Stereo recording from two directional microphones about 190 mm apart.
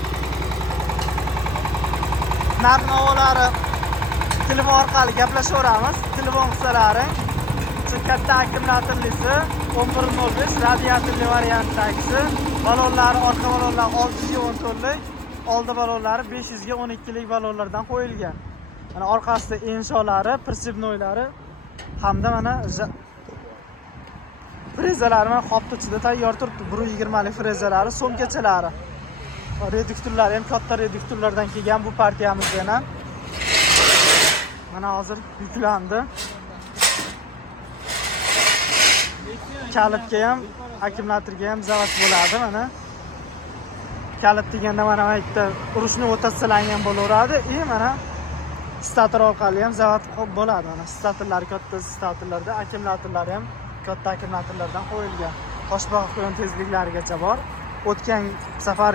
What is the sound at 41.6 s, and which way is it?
Speech, 55° right (ahead or behind).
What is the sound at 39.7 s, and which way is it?
Speech, 10° right (ahead or behind).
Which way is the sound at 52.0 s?
10° right (ahead or behind).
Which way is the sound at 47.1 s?
10° right (ahead or behind).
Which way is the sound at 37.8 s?
45° right (ahead or behind).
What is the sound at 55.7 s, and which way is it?
Speech, 15° right (ahead or behind).